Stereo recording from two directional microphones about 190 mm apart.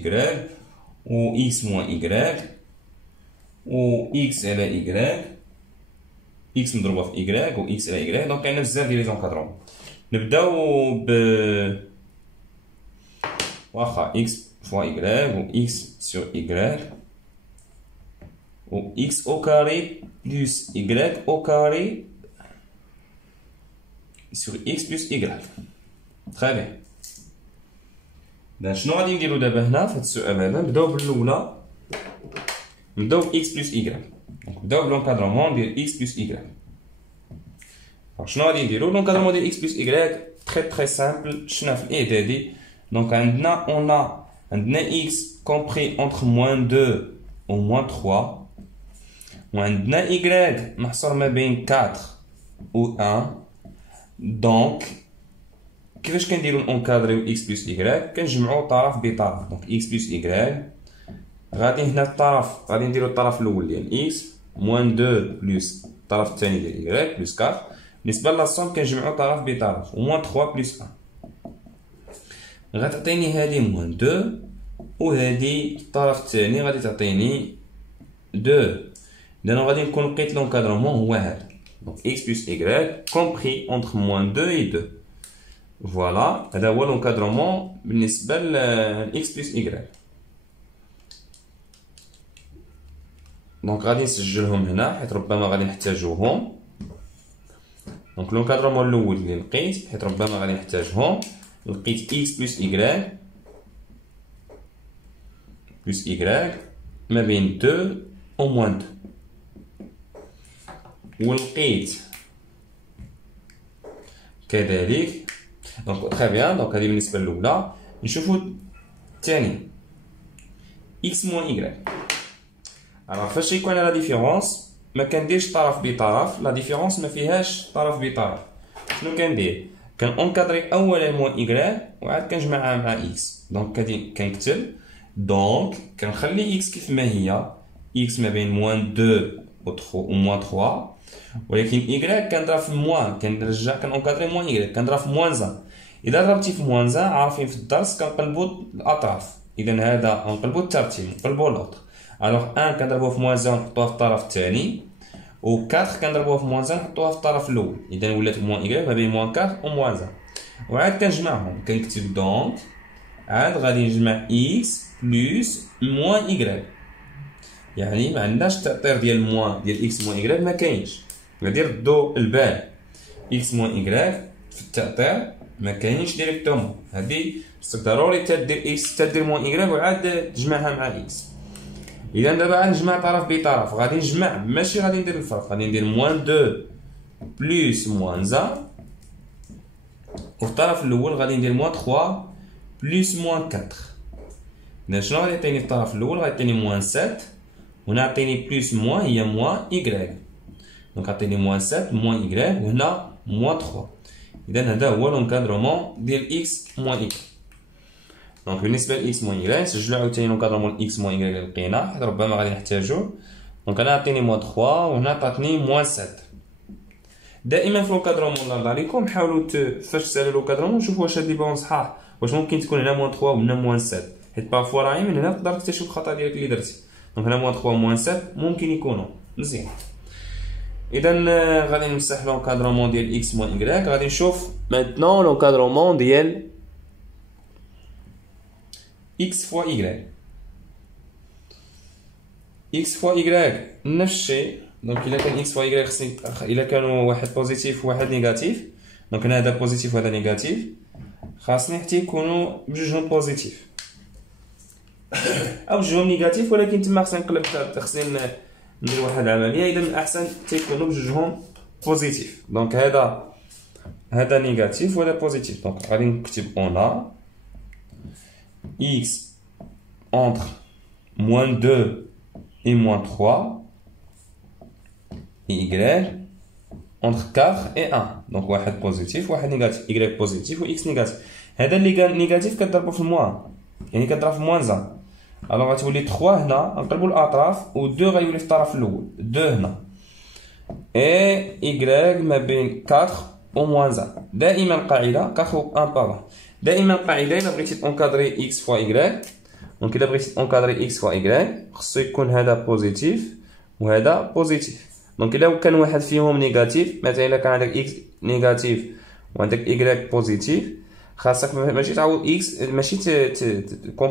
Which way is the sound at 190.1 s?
30° right (ahead or behind).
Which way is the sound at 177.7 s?
25° right (ahead or behind).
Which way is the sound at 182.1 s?
20° right (ahead or behind).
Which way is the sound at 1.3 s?
40° right (ahead or behind).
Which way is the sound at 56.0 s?
35° right (ahead or behind).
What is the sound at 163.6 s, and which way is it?
Speech, 35° right (ahead or behind).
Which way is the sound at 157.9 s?
30° right (ahead or behind).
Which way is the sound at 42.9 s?
45° right (ahead or behind).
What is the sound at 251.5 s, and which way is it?
Speech, 45° right (ahead or behind).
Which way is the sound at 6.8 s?
35° right (ahead or behind).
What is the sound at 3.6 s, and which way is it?
Speech, 10° right (ahead or behind).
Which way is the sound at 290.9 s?
30° right (ahead or behind).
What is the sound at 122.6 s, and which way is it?
Speech, 20° right (ahead or behind).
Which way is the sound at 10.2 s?
40° right (ahead or behind).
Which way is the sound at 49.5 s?
40° right (ahead or behind).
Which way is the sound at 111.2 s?
20° right (ahead or behind).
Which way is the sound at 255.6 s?
35° right (ahead or behind).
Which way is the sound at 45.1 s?
40° right (ahead or behind).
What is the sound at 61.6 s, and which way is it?
Speech, 30° right (ahead or behind).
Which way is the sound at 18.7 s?
35° right (ahead or behind).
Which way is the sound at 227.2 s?
10° right (ahead or behind).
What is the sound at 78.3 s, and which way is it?
Speech, 30° right (ahead or behind).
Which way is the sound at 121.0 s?
30° right (ahead or behind).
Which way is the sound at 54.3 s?
40° right (ahead or behind).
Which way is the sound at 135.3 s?
35° right (ahead or behind).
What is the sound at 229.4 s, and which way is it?
Speech, 35° right (ahead or behind).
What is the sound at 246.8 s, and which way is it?
Speech, 35° right (ahead or behind).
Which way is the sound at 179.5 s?
20° right (ahead or behind).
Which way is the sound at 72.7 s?
30° right (ahead or behind).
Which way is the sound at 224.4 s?
10° right (ahead or behind).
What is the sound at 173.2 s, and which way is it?
Speech, 40° right (ahead or behind).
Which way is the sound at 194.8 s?
30° right (ahead or behind).